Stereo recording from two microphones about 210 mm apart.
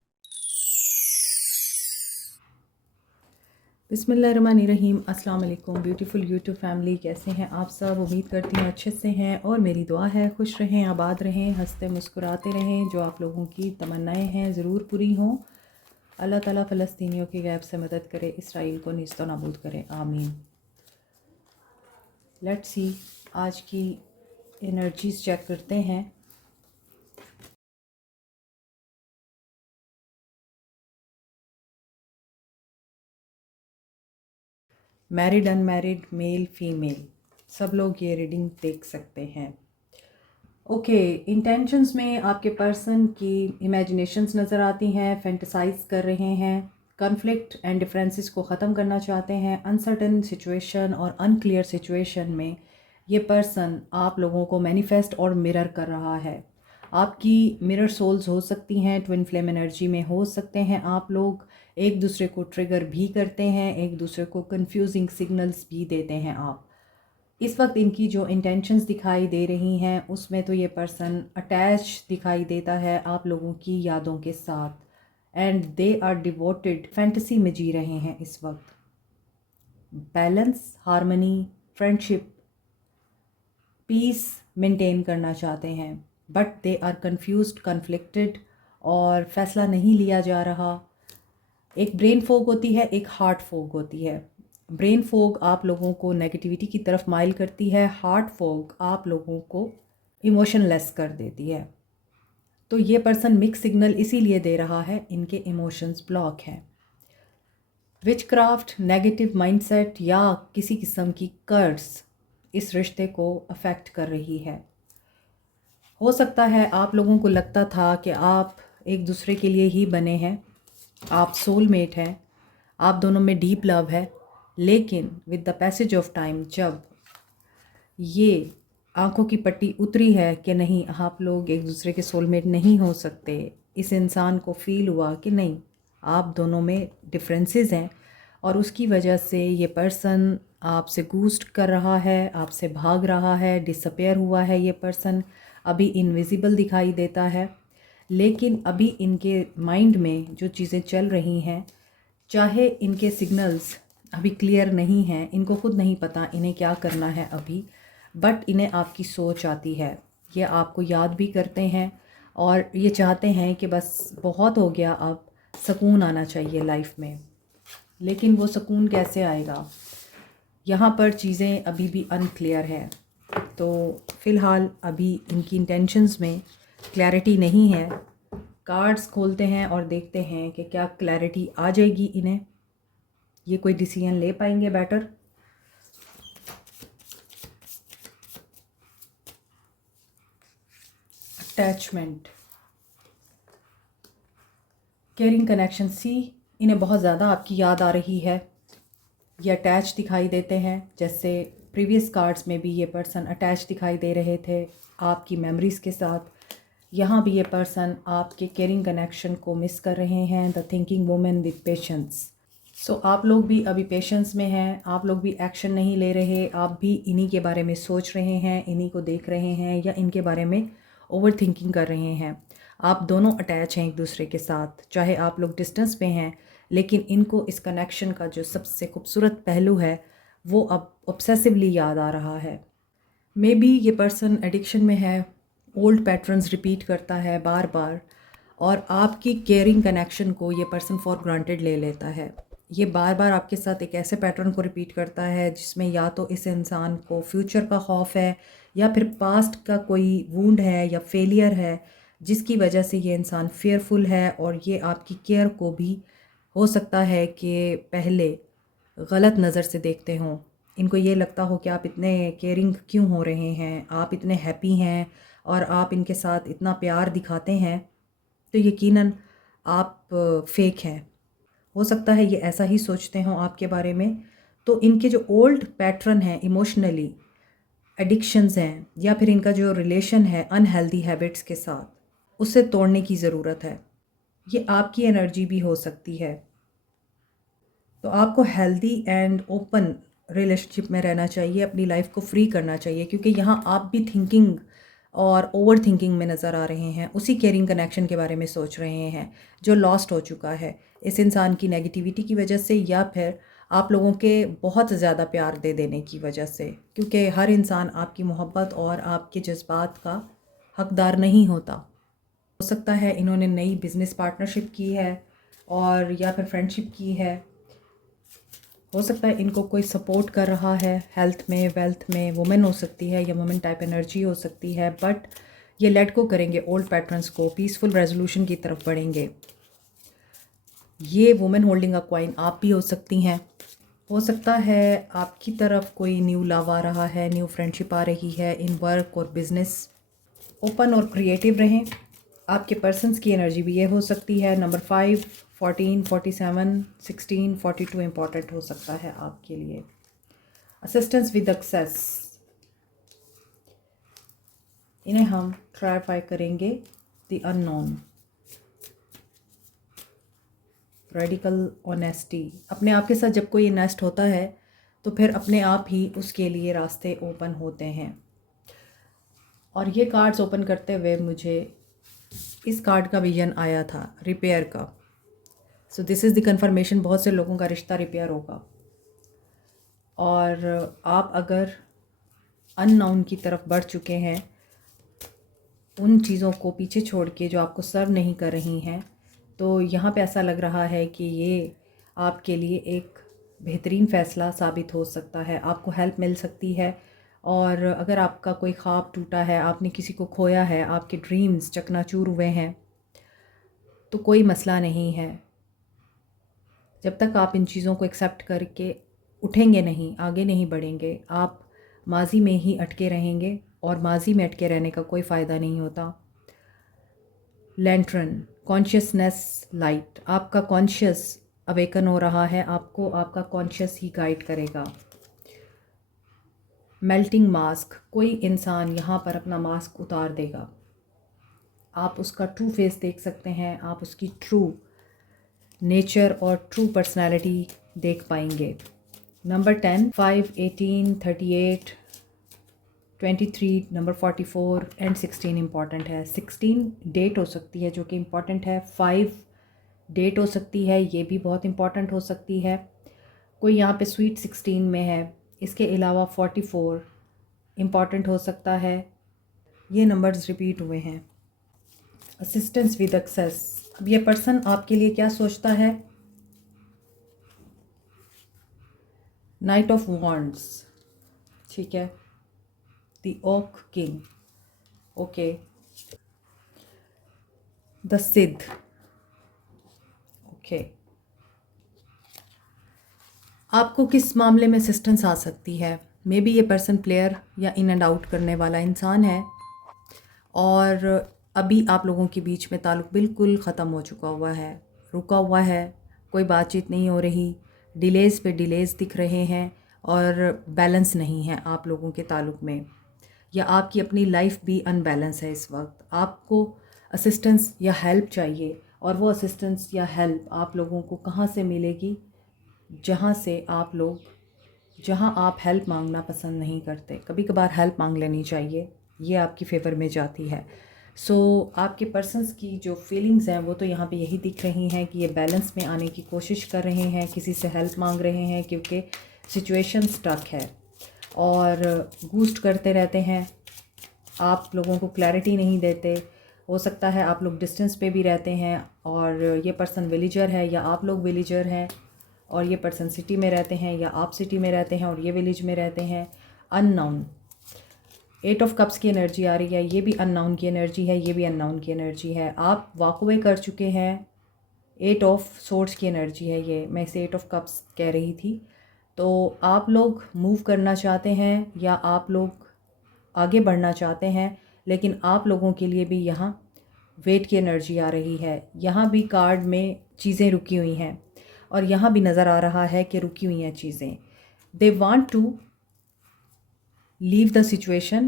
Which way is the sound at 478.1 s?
60° left (ahead or behind).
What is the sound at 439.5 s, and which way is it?
Speech, 55° left (ahead or behind).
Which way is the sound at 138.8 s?
60° left (ahead or behind).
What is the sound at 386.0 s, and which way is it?
Speech, 60° left (ahead or behind).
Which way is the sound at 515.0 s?
55° left (ahead or behind).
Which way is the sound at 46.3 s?
50° left (ahead or behind).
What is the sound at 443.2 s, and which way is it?
Speech, 55° left (ahead or behind).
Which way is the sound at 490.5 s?
50° left (ahead or behind).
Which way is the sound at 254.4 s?
50° left (ahead or behind).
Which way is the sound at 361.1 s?
55° left (ahead or behind).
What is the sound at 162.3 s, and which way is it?
Speech, 60° left (ahead or behind).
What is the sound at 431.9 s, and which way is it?
Speech, 60° left (ahead or behind).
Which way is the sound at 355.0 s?
55° left (ahead or behind).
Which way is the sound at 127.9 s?
60° left (ahead or behind).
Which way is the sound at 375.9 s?
45° left (ahead or behind).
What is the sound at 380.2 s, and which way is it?
Speech, 60° left (ahead or behind).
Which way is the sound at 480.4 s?
55° left (ahead or behind).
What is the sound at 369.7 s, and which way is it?
Speech, 60° left (ahead or behind).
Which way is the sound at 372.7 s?
55° left (ahead or behind).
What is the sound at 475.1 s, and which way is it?
Speech, 60° left (ahead or behind).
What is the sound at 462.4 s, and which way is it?
Speech, 65° left (ahead or behind).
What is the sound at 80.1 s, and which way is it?
Speech, 55° left (ahead or behind).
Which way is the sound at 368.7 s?
55° left (ahead or behind).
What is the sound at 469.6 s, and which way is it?
Speech, 60° left (ahead or behind).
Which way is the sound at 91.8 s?
55° left (ahead or behind).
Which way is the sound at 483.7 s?
55° left (ahead or behind).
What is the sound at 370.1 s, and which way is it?
Speech, 60° left (ahead or behind).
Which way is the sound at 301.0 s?
50° left (ahead or behind).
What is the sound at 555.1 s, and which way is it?
Speech, 55° left (ahead or behind).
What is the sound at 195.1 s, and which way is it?
Speech, 60° left (ahead or behind).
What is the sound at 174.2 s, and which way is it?
Speech, 60° left (ahead or behind).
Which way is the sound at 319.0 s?
55° left (ahead or behind).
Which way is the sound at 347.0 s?
55° left (ahead or behind).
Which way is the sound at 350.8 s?
55° left (ahead or behind).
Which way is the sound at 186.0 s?
35° left (ahead or behind).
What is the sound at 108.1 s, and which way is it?
Speech, 60° left (ahead or behind).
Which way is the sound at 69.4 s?
50° left (ahead or behind).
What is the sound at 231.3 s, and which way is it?
Speech, 60° left (ahead or behind).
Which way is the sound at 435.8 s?
60° left (ahead or behind).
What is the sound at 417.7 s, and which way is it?
Speech, 55° left (ahead or behind).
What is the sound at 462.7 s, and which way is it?
Speech, 55° left (ahead or behind).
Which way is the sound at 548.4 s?
60° left (ahead or behind).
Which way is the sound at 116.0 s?
60° left (ahead or behind).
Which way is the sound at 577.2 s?
55° left (ahead or behind).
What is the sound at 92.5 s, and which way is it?
Speech, 55° left (ahead or behind).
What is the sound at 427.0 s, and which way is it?
Speech, 55° left (ahead or behind).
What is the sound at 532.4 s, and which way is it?
Speech, 55° left (ahead or behind).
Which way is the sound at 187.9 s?
35° left (ahead or behind).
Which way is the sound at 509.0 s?
55° left (ahead or behind).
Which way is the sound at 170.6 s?
60° left (ahead or behind).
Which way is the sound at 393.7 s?
55° left (ahead or behind).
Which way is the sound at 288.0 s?
45° left (ahead or behind).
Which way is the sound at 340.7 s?
55° left (ahead or behind).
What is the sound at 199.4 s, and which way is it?
Speech, 60° left (ahead or behind).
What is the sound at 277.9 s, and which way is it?
Speech, 50° left (ahead or behind).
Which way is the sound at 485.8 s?
50° left (ahead or behind).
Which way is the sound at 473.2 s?
55° left (ahead or behind).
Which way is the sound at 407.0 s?
55° left (ahead or behind).